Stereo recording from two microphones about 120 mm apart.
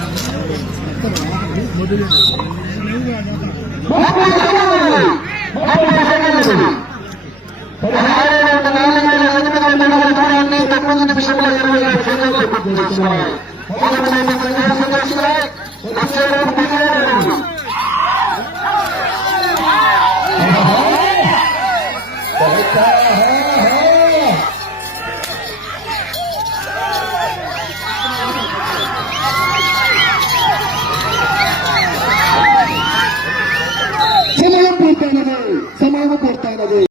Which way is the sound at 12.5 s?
Centre (ahead or behind).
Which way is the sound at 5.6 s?
Centre (ahead or behind).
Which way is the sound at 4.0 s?
5° left (ahead or behind).